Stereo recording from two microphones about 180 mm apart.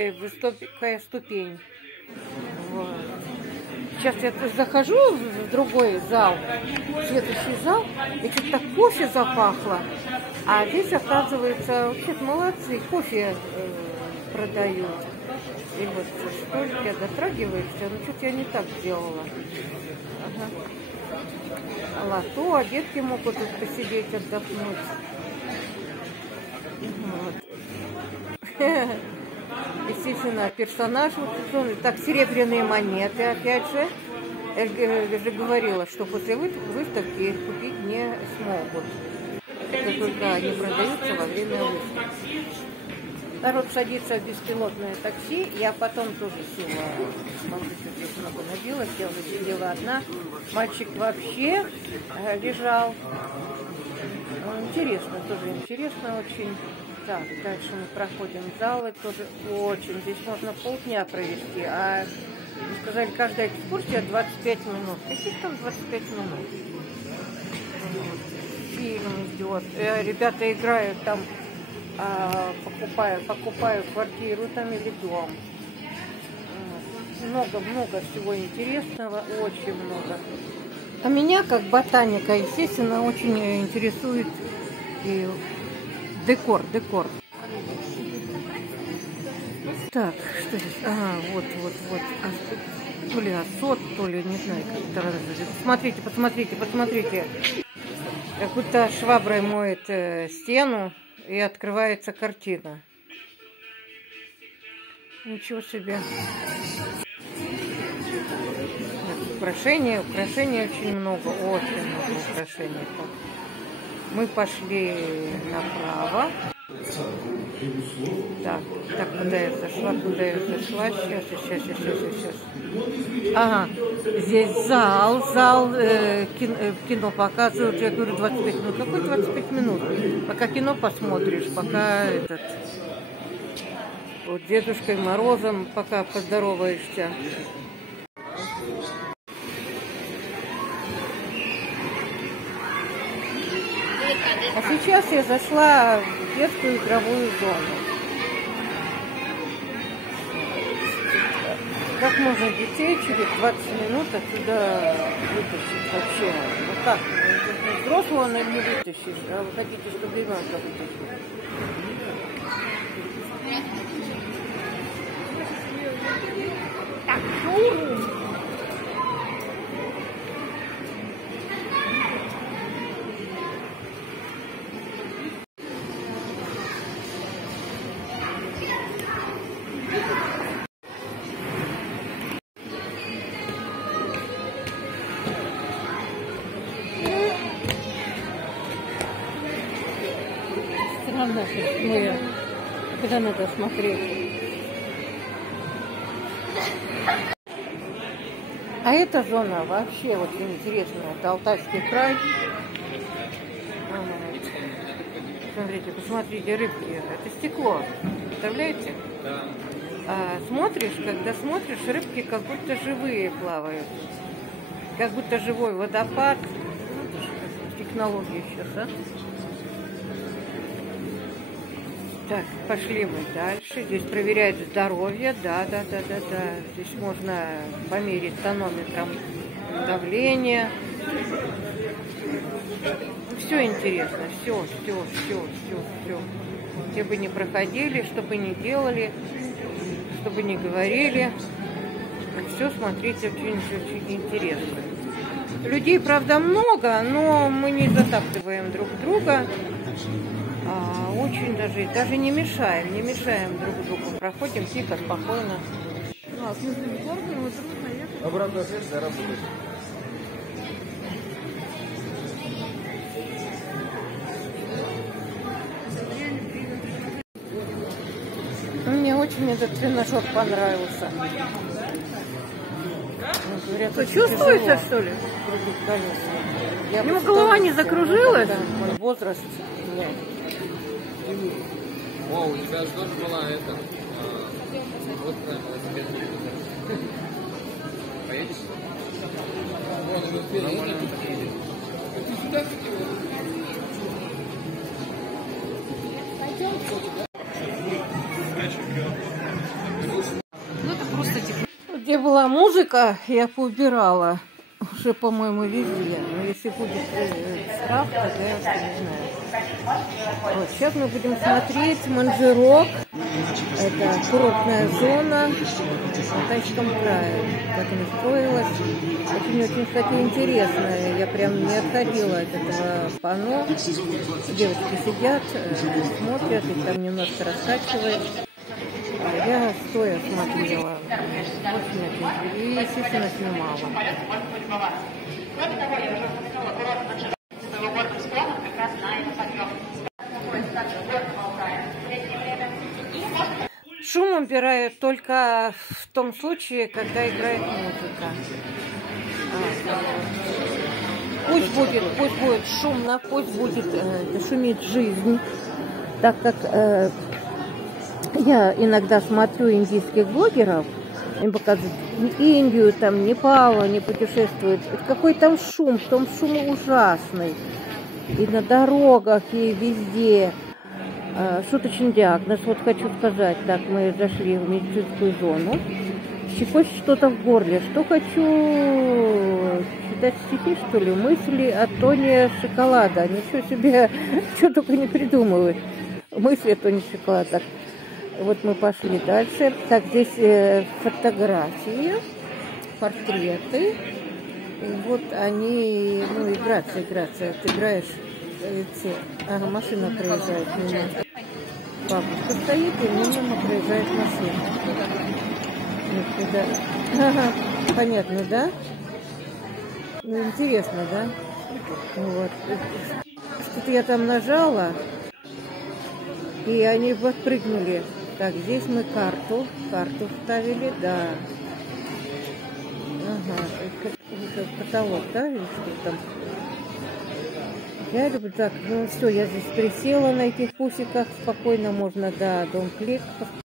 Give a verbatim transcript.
Высокая ступень. Вот. Сейчас я захожу в другой зал, следующий зал, и что-то так кофе запахло. А здесь, оказывается, вообще молодцы, кофе э, продают. И вот столик я дотрагиваюсь, но что-то я не так делала. Ага. Лото, а детки могут тут посидеть, отдохнуть. Вот. Естественно, персонаж, вот, так, серебряные монеты, опять же. Я же говорила, что после выставки их купить не смогут. Это только они продаются во время выставки. Народ садится в беспилотное такси. Я потом тоже села, смотрите, здесь много набилась, я уже сидела одна. Мальчик вообще лежал. Интересно, тоже интересно очень. Так, дальше мы проходим залы, тоже очень. Здесь можно полдня провести, а сказали, каждая экскурсия двадцать пять минут. Каких там двадцать пять минут? Фильм идет. Э, ребята играют там, э, покупаю, покупаю квартиру там или дом. Много-много всего интересного, очень много. А меня, как ботаника, естественно, очень интересует и декор, декор. Так, что здесь? Ага, вот, вот, вот. То ли осот, то ли, не знаю, как это называется. Посмотрите, посмотрите, посмотрите. Как будто шваброй моет э, стену, и открывается картина. Ничего себе. Украшения, украшений очень много, очень много украшений. Мы пошли направо. Так, так, куда я зашла, куда я зашла, сейчас, сейчас, сейчас, сейчас, сейчас. Ага, здесь зал, зал, э, кино, э, кино показывают, я говорю, двадцать пять минут. Какой двадцать пять минут? Пока кино посмотришь, пока этот, вот Дедушкой Морозом, пока поздороваешься. А сейчас я зашла в детскую игровую зону. Как можно детей через двадцать минут отсюда вытащить вообще? Ну как? Взрослого не вытащишь, а вы хотите, чтобы ребенка вытащить? Так, странно, мы, куда надо смотреть. А эта зона вообще очень интересная. Это Алтайский край. Вот. Смотрите, посмотрите, рыбки. Это стекло. Представляете? А смотришь, когда смотришь, рыбки как будто живые плавают. Как будто живой водопад. Технологии сейчас, а? Так, пошли мы дальше. Здесь проверяют здоровье. Да, да, да, да, да. Здесь можно померить тонометром давление. Все интересно. Все, все, все, все, все. Где бы ни проходили, что бы ни делали, что бы ни говорили. Все, смотрите, очень, очень интересно. Людей, правда, много, но мы не затаптываем друг друга. А, очень даже, даже не мешаем, не мешаем друг другу. Проходим тихо, спокойно. Обратно связь, да, работает. Мне очень этот тренажер понравился. Говорят, что, чувствуете, что ли? У него голова не закружилась? Мой возраст. Нет. О, у тебя же тоже была это. Вот велосипед. Поедешь? Вон, велосипед. Ты сюда Ну это просто типа. Где была музыка, я поубирала. Уже, по-моему, везде. Но если будет справка, то я вообще не знаю. Вот, сейчас мы будем смотреть Манжирок. Это курортная зона в Алтайском крае. Как она строилась. Очень-очень, кстати, интересно. Я прям не отходила от этого панно. Девочки сидят, смотрят, и там немножко раскачивает. Я стоя смотрела, очень, и, естественно, снимала. Шум убирают только в том случае, когда играет музыка. А, пусть будет, пусть будет шумно, пусть будет э, шуметь жизнь, так как... Э, Я иногда смотрю индийских блогеров, им показывают Индию, там, Непал, они путешествуют. Какой там шум, там шум ужасный. И на дорогах, и везде. Суточный диагноз, вот хочу сказать. Так, мы зашли в медицинскую зону. Щекочет что-то в горле. Что хочу читать стихи, что ли? Мысли о тоне шоколада. Ничего себе, что только не придумывают. Мысли о тоне шоколада. Вот мы пошли дальше. Так, здесь э, фотографии, портреты. И вот они, ну, играться, играться. Ты играешь, эти, ага, машина проезжает мимо. Бабушка стоит, и мимо проезжает машина. Никуда. Ага, понятно, да? Ну, интересно, да? Вот. Что-то я там нажала, и они подпрыгнули. Так, здесь мы карту, карту вставили, да. Ага, это потолок, да, или что там? Я люблю так, ну все, я здесь присела на этих пусиках, спокойно можно, да, дом клик.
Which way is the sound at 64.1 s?
5° right (ahead or behind).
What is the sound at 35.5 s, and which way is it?
Speech, 15° right (ahead or behind).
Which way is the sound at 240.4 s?
5° right (ahead or behind).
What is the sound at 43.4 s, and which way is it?
Speech, 20° right (ahead or behind).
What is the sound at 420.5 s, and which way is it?
Speech, 15° right (ahead or behind).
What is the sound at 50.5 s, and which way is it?
Speech, 15° right (ahead or behind).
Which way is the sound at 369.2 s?
15° right (ahead or behind).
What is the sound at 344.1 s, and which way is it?
A woman's voice, 10° right (ahead or behind).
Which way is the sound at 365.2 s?
15° right (ahead or behind).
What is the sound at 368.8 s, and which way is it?
Speech, 5° left (ahead or behind).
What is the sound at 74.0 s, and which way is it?
Speech, 15° right (ahead or behind).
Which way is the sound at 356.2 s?
15° right (ahead or behind).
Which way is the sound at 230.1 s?
5° right (ahead or behind).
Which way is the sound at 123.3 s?
Centre (ahead or behind).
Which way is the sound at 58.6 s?
15° right (ahead or behind).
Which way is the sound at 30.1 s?
20° right (ahead or behind).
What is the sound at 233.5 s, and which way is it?
A woman's voice, 5° right (ahead or behind).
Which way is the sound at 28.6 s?
15° right (ahead or behind).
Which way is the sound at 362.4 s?
15° right (ahead or behind).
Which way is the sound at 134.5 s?
15° right (ahead or behind).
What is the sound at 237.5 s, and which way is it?
Speech, 5° right (ahead or behind).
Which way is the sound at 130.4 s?
5° right (ahead or behind).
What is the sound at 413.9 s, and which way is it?
Speech, 15° right (ahead or behind).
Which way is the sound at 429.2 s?
15° right (ahead or behind).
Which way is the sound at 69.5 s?
5° right (ahead or behind).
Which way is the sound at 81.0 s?
25° right (ahead or behind).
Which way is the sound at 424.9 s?
15° right (ahead or behind).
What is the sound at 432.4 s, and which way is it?
Speech, 10° right (ahead or behind).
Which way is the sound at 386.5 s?
15° right (ahead or behind).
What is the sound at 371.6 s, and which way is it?
Speech, 10° right (ahead or behind).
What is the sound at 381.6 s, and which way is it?
Speech, 10° right (ahead or behind).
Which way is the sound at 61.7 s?
15° right (ahead or behind).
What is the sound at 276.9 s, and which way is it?
Speech, 15° right (ahead or behind).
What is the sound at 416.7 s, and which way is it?
Speech, 15° right (ahead or behind).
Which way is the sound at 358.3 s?
15° right (ahead or behind).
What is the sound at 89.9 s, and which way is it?
Speech, 15° right (ahead or behind).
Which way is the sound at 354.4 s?
10° right (ahead or behind).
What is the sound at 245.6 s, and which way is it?
A woman's voice, 15° right (ahead or behind).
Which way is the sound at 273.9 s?
15° right (ahead or behind).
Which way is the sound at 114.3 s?
10° right (ahead or behind).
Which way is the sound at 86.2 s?
15° right (ahead or behind).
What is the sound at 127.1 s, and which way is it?
Speech, 10° right (ahead or behind).